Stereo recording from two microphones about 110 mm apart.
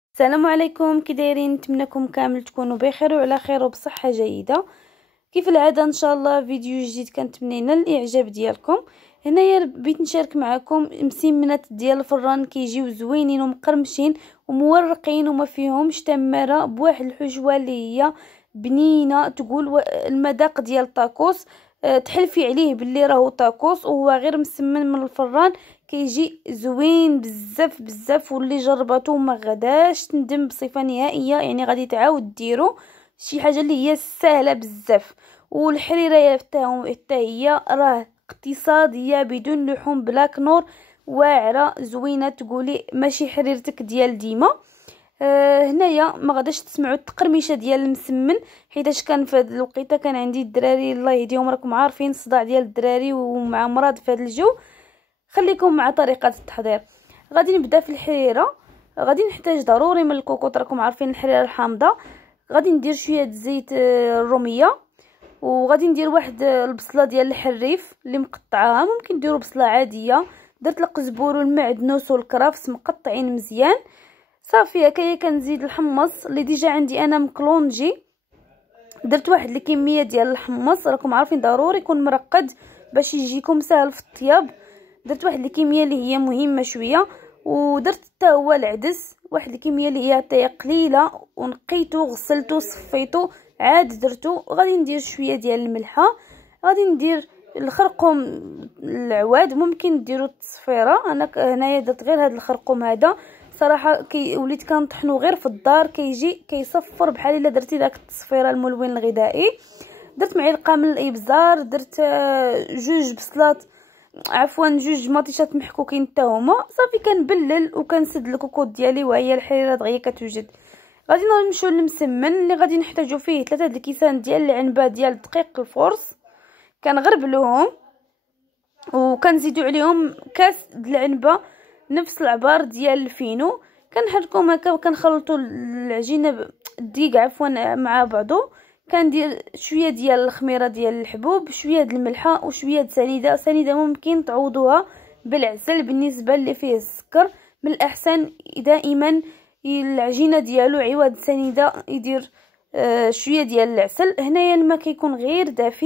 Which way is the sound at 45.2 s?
15° right (ahead or behind).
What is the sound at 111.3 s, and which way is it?
A woman's voice, 20° right (ahead or behind).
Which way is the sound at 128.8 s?
10° right (ahead or behind).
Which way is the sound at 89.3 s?
20° right (ahead or behind).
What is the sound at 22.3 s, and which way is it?
A woman's voice, 5° right (ahead or behind).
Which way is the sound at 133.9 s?
15° right (ahead or behind).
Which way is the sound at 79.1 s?
20° right (ahead or behind).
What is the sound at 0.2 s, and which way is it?
A woman's voice, centre (ahead or behind).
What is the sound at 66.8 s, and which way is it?
A woman's voice, 15° right (ahead or behind).